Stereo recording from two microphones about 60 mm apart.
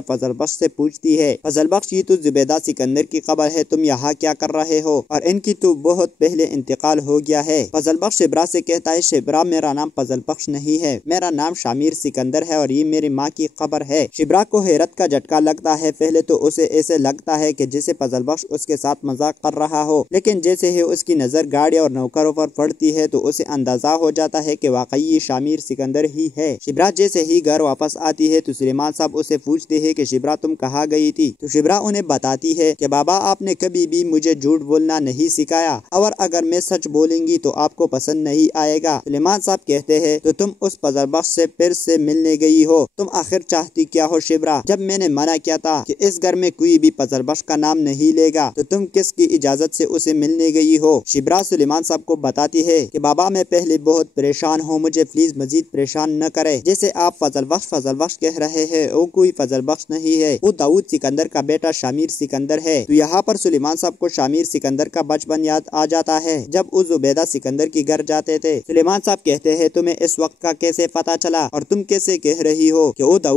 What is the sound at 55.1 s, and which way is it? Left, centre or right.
A man's voice, left.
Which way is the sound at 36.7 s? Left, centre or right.
Left.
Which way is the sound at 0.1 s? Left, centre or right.
Centre.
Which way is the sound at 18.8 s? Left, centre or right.
Left.